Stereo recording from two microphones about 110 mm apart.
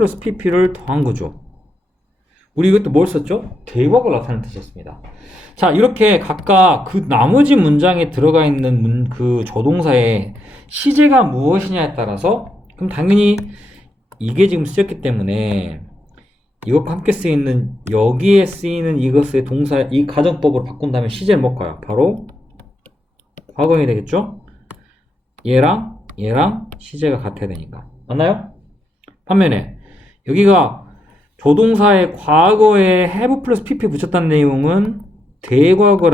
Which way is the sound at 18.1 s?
5° right (ahead or behind).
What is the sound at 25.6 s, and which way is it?
Speech, 5° right (ahead or behind).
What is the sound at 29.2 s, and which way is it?
Speech, 10° right (ahead or behind).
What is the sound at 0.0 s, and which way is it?
Speech, 15° right (ahead or behind).